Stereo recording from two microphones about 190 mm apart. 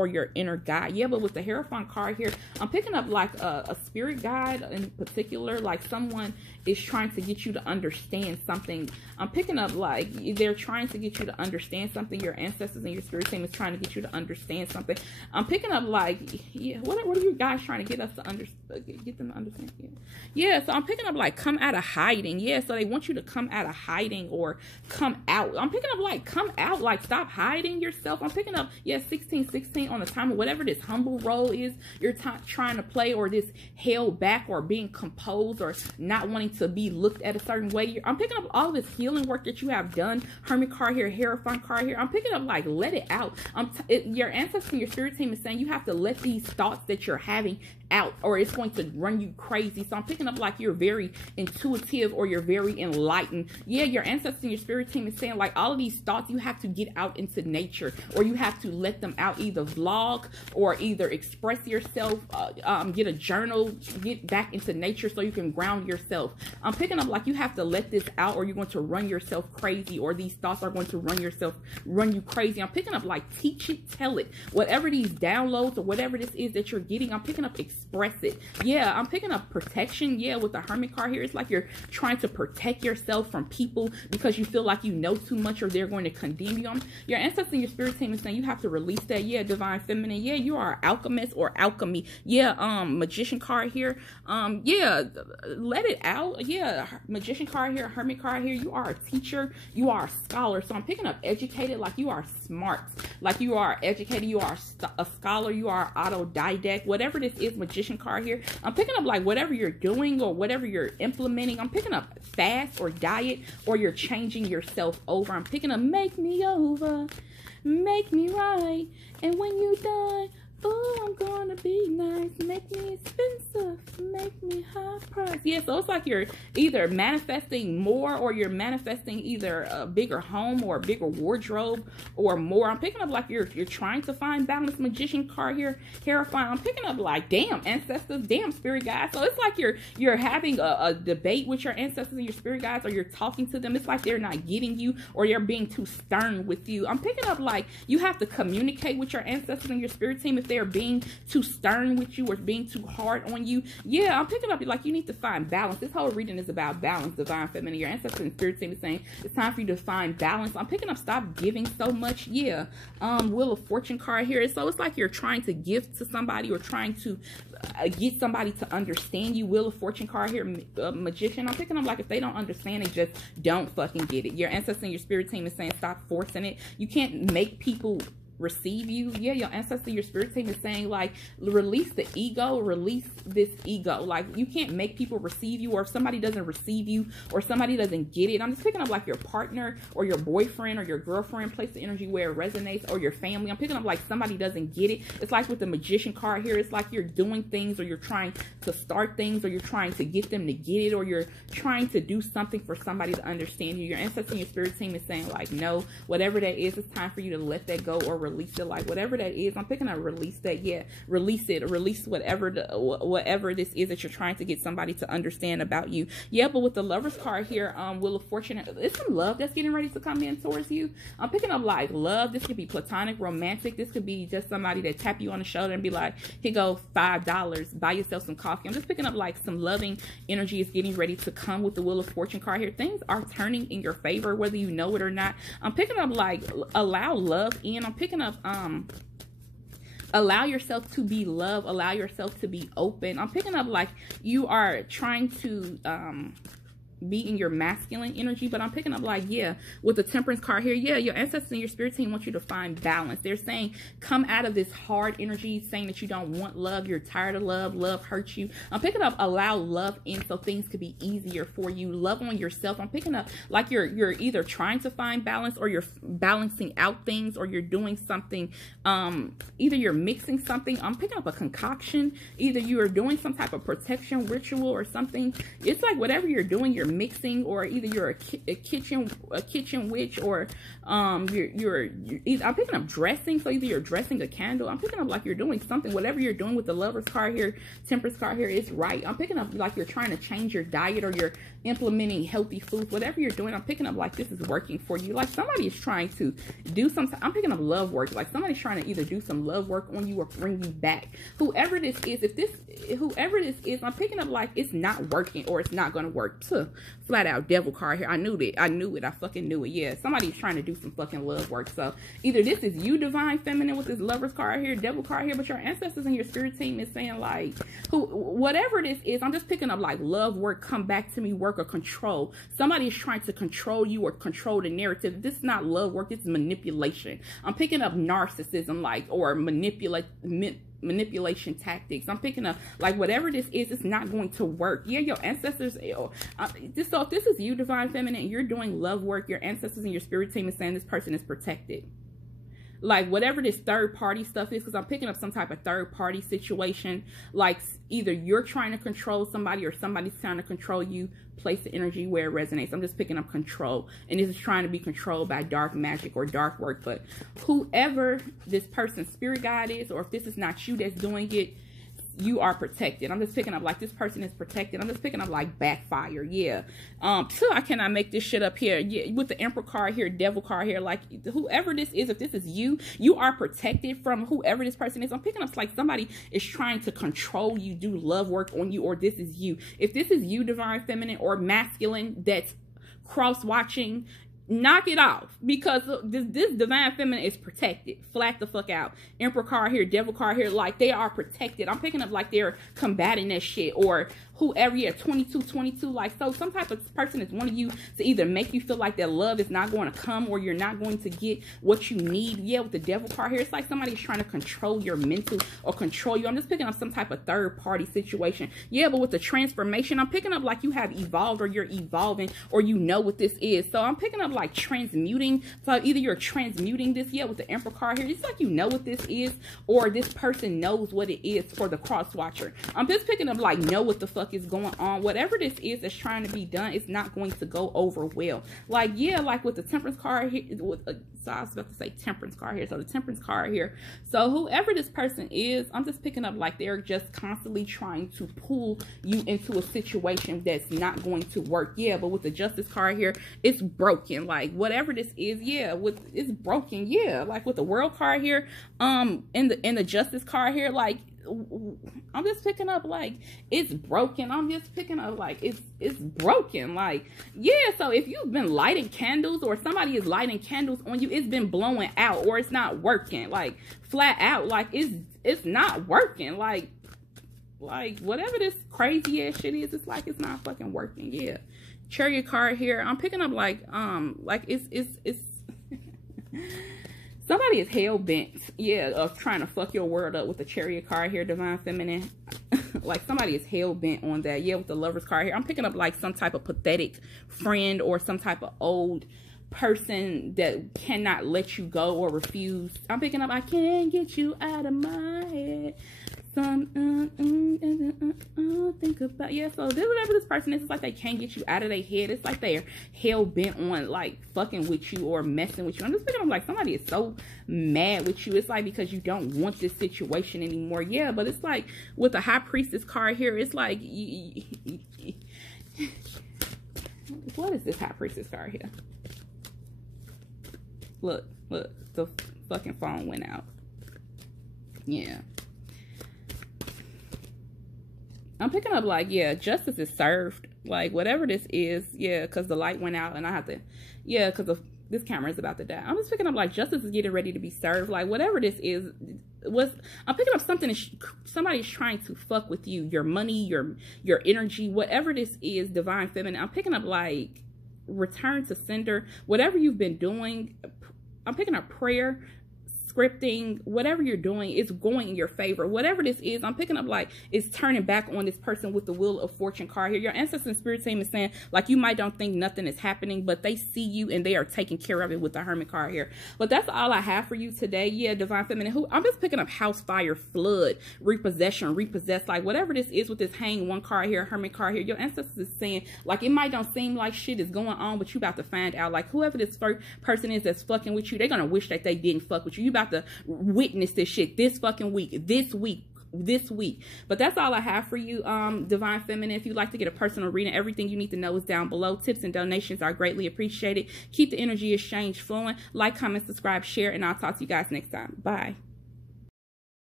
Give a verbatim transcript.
or your inner guide. Yeah, but with the Hierophant card here, I'm picking up like a, a spirit guide in particular, like someone is trying to get you to understand something. I'm picking up like they're trying to get you to understand something. Your ancestors and your spirit team is trying to get you to understand something. I'm picking up like, yeah, what, what are you guys trying to get us to understand? Get them to understand? Yeah. yeah, so I'm picking up like come out of hiding. Yeah, so they want you to come out of hiding or come out. I'm picking up like come out, like stop hiding yourself. I'm picking up, yeah, sixteen sixteen on the time of whatever this humble role is you're trying to play, or this held back or being composed or not wanting to be looked at a certain way. I'm picking up all this healing work that you have done. Hermit card here, Hierophant card here. I'm picking up like let it out. Um, it, your ancestors and your spirit team is saying you have to let these thoughts that you're having out, or it's going to run you crazy. So I'm picking up like you're very intuitive or you're very enlightened. Yeah, your ancestors and your spirit team is saying like all of these thoughts you have to get out into nature, or you have to let them out, either vlog or either express yourself, uh, um, get a journal, get back into nature so you can ground yourself. I'm picking up like you have to let this out, or you're going to run yourself crazy, or these thoughts are going to run yourself, run you crazy. I'm picking up like teach it, tell it, whatever these downloads or whatever this is that you're getting. I'm picking up express it. Yeah, I'm picking up protection. Yeah, with the Hermit card here, it's like you're trying to protect yourself from people because you feel like you know too much or they're going to condemn you. Um, your ancestors and your spirit team is saying you have to release that. Yeah, divine feminine. Yeah, you are alchemist or alchemy. Yeah, um, magician card here. Um, yeah, let it out. Yeah, magician card here, hermit card here. You are a teacher. You are a scholar. So I'm picking up educated, like you are smart, like you are educated. You are a scholar. You are autodidact. Whatever this is, magician card here. I'm picking up like whatever you're doing or whatever you're implementing. I'm picking up fast or diet, or you're changing yourself over. I'm picking up make me over, make me right, and when you die, oh, I'm gonna be nice, make me expensive, make me high price. Yeah, so it's like you're either manifesting more, or you're manifesting either a bigger home or a bigger wardrobe or more. I'm picking up like you're you're trying to find balance. Magician card here, Hierophant. I'm picking up like damn ancestors, damn spirit guides. So it's like you're you're having a, a debate with your ancestors and your spirit guides, or you're talking to them. It's like they're not getting you, or you're being too stern with you. I'm picking up like you have to communicate with your ancestors and your spirit team if they're being too stern with you or being too hard on you. Yeah, I'm picking up like you need to find balance. This whole reading is about balance, divine feminine. Your ancestors and spirit team is saying it's time for you to find balance. I'm picking up stop giving so much. Yeah, um, Wheel of Fortune card here. So it's like you're trying to give to somebody or trying to uh, get somebody to understand you. Wheel of Fortune card here, uh, Magician. I'm picking up like if they don't understand it, just don't fucking get it. Your ancestor and your spirit team is saying stop forcing it. You can't make people receive you. Yeah, your ancestor, your spirit team is saying like release the ego, release this ego. Like you can't make people receive you, or if somebody doesn't receive you or somebody doesn't get it, I'm just picking up like your partner or your boyfriend or your girlfriend. Place the energy where it resonates, or your family. I'm picking up like somebody doesn't get it. It's like with the Magician card here, it's like you're doing things, or you're trying to start things, or you're trying to get them to get it, or you're trying to do something for somebody to understand you. Your ancestor and your spirit team is saying like no, whatever that is, it's time for you to let that go or release it. Like whatever that is, I'm picking up release that. Yeah, release it, release whatever the, whatever this is that you're trying to get somebody to understand about you. Yeah, but with the Lovers card here, um Wheel of Fortune, it's some love that's getting ready to come in towards you. I'm picking up like love. This could be platonic, romantic. This could be just somebody that tap you on the shoulder and be like, here go five dollars, buy yourself some coffee. I'm just picking up like some loving energy is getting ready to come with the Wheel of Fortune card here. Things are turning in your favor, whether you know it or not. I'm picking up like allow love in. I'm picking up um Um, allow yourself to be loved. Allow yourself to be open. I'm picking up like you are trying to um, be in your masculine energy, but I'm picking up like, yeah, with the Temperance card here, yeah, your ancestors and your spirit team want you to find balance. They're saying come out of this hard energy, saying that you don't want love, you're tired of love, love hurts you. I'm picking up allow love in so things could be easier for you. Love on yourself. I'm picking up like you're you're either trying to find balance, or you're balancing out things, or you're doing something, um either you're mixing something. I'm picking up a concoction. Either you are doing some type of protection ritual or something. It's like whatever you're doing, you're mixing, or either you're a, ki a kitchen a kitchen witch, or um you're, you're you're either, I'm picking up dressing, so either you're dressing a candle. I'm picking up like you're doing something. Whatever you're doing with the Lovers card here, Temperance card here is right. I'm picking up like you're trying to change your diet, or you're implementing healthy foods. Whatever you're doing, I'm picking up like this is working for you. Like somebody is trying to do some, I'm picking up love work. Like somebody's trying to either do some love work on you or bring you back. Whoever this is, if this whoever this is, I'm picking up like it's not working, or it's not going to work. Tuh. Flat out Devil card here. I knew that. I knew it. I fucking knew it. Yeah, somebody's trying to do some fucking love work. So either this is you, Divine Feminine, with this Lovers card here, Devil card here, but your ancestors and your spirit team is saying like who, whatever this is, I'm just picking up like love, work, come back to me, work, or control. Somebody is trying to control you or control the narrative. This is not love, work. This is manipulation. I'm picking up narcissism, like, or manipulate, manipulation tactics. I'm picking up like whatever this is, it's not going to work. Yeah, your ancestors, uh, this, so if this is you, divine feminine, and you're doing love work, your ancestors and your spirit team is saying this person is protected. Like whatever this third party stuff is, because I'm picking up some type of third party situation, like either you're trying to control somebody or somebody's trying to control you. Place the energy where it resonates. I'm just picking up control, and this is trying to be controlled by dark magic or dark work. But whoever this person's spirit guide is, or if this is not you that's doing it, you are protected. I'm just picking up like this person is protected. I'm just picking up like backfire. Yeah. Um, so I cannot make this shit up here. Yeah, with the Emperor card here, Devil card here, like whoever this is, if this is you, you are protected from whoever this person is. I'm picking up like somebody is trying to control you, do love work on you, or this is you. If this is you, divine feminine or masculine, that's cross watching, knock it off, because this, this divine feminine is protected. Flat the fuck out. Emperor card here, Devil card here, like they are protected. I'm picking up like they're combating that shit, or whoever. Yeah, twenty-two twenty-two, like, so some type of person is wanting you to either make you feel like that love is not going to come, or you're not going to get what you need. Yeah, with the Devil card here, it's like somebody's trying to control your mental or control you. I'm just picking up some type of third party situation. Yeah, but with the transformation, I'm picking up like you have evolved, or you're evolving, or you know what this is. So I'm picking up like transmuting. So either you're transmuting this, yeah, with the Emperor card here, it's like you know what this is, or this person knows what it is for the cross watcher. I'm just picking up like know what the fuck is going on. Whatever this is that's trying to be done, it's not going to go over well. Like, yeah, like with the Temperance card here, with uh, so I was about to say Temperance card here, so the Temperance card here. So whoever this person is, I'm just picking up like they're just constantly trying to pull you into a situation that's not going to work. Yeah, but with the Justice card here, it's broken. Like whatever this is, yeah, with it's broken. Yeah, like with the World card here, um, and the in the Justice card here, like I'm just picking up like it's broken. I'm just picking up like it's it's broken. Like, yeah, so if you've been lighting candles, or somebody is lighting candles on you, it's been blowing out, or it's not working. Like flat out, like it's it's not working. Like like whatever this crazy ass shit is, it's like it's not fucking working. Yeah. Chariot card here, I'm picking up like um like it's it's it's somebody is hell-bent, yeah, of trying to fuck your world up with the Chariot card here, divine feminine. Like somebody is hell-bent on that. Yeah, with the Lovers card here, I'm picking up like some type of pathetic friend, or some type of old person that cannot let you go or refuse. I'm picking up I can't get you out of my head. Some uh, uh, uh, uh, uh, think about, yeah, so this, whatever this person is, it's like they can't get you out of their head. It's like they're hell-bent on like fucking with you or messing with you. I'm just picking up like somebody is so mad with you. It's like because you don't want this situation anymore. Yeah, but it's like with the High Priestess card here, it's like what is this High Priestess card here? Look, look, the fucking phone went out. Yeah. I'm picking up like, yeah, justice is served. Like, whatever this is, yeah, because the light went out and I have to, yeah, because this camera is about to die. I'm just picking up like justice is getting ready to be served. Like, whatever this is, was I'm picking up something, somebody's trying to fuck with you, your money, your, your energy, whatever this is, divine feminine. I'm picking up like return to sender, whatever you've been doing. I'm picking up prayer, scripting, whatever you're doing is going in your favor. Whatever this is, I'm picking up like it's turning back on this person with the Wheel of Fortune card here. Your ancestors and spirit team is saying like you might don't think nothing is happening, but they see you and they are taking care of it with the Hermit card here. But that's all I have for you today. Yeah, divine feminine. Who I'm just picking up house fire, flood, repossession, repossess, like whatever this is with this hang one card here, Hermit card here. Your ancestors is saying like it might don't seem like shit is going on, but you about to find out. Like whoever this first person is that's fucking with you, they're gonna wish that they didn't fuck with you. You about to witness this shit this fucking week, this week, this week. But that's all I have for you, um, divine feminine. If you'd like to get a personal reading, everything you need to know is down below. Tips and donations are greatly appreciated. Keep the energy exchange flowing. Like, comment, subscribe, share, and I'll talk to you guys next time. Bye.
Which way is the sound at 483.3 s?
10° right (ahead or behind).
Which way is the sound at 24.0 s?
Centre (ahead or behind).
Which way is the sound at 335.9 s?
5° right (ahead or behind).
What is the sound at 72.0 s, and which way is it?
A woman's voice, centre (ahead or behind).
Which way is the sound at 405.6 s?
5° right (ahead or behind).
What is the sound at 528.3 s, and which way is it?
A woman's voice, 5° right (ahead or behind).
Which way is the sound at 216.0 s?
Centre (ahead or behind).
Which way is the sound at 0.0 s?
Centre (ahead or behind).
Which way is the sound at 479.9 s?
10° right (ahead or behind).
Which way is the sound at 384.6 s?
5° right (ahead or behind).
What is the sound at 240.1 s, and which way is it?
A woman's voice, 5° right (ahead or behind).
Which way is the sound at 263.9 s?
5° right (ahead or behind).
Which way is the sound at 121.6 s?
Centre (ahead or behind).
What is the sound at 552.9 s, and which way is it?
A woman's voice, 5° right (ahead or behind).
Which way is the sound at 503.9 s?
5° right (ahead or behind).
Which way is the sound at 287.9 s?
10° right (ahead or behind).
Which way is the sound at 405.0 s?
20° right (ahead or behind).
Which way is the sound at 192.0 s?
10° right (ahead or behind).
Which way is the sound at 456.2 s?
10° right (ahead or behind).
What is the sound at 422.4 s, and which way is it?
Speech, 15° right (ahead or behind).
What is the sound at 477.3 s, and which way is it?
Speech, 10° right (ahead or behind).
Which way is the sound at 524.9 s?
Centre (ahead or behind).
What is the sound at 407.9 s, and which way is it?
Speech, 10° right (ahead or behind).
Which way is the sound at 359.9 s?
5° right (ahead or behind).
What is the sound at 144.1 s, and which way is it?
A woman's voice, centre (ahead or behind).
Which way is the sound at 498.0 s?
5° right (ahead or behind).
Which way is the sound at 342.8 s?
5° right (ahead or behind).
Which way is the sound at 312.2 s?
10° right (ahead or behind).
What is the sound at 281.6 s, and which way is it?
Speech, centre (ahead or behind).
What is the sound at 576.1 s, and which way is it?
A woman's voice, 5° right (ahead or behind).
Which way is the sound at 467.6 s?
10° right (ahead or behind).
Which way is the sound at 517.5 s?
10° right (ahead or behind).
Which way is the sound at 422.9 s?
5° right (ahead or behind).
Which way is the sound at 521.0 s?
5° right (ahead or behind).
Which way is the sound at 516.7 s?
30° right (ahead or behind).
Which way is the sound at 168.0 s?
Centre (ahead or behind).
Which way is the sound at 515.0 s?
5° right (ahead or behind).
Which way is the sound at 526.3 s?
30° right (ahead or behind).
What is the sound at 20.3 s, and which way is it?
A woman's voice, 5° right (ahead or behind).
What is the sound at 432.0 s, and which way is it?
Speech, centre (ahead or behind).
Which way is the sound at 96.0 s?
Centre (ahead or behind).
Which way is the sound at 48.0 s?
5° right (ahead or behind).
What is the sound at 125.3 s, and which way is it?
A woman's voice, 5° right (ahead or behind).